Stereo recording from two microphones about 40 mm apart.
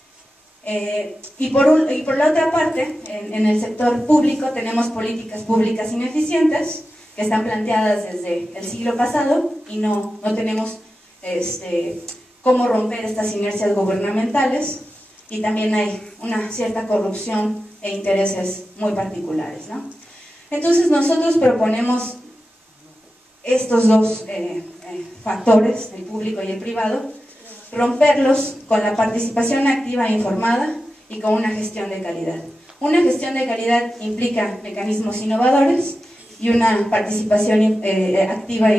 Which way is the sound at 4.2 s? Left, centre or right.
Left.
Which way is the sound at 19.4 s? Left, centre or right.
Centre.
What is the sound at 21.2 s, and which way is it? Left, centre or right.
A woman's voice, left.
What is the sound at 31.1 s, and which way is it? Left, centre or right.
A woman's voice, left.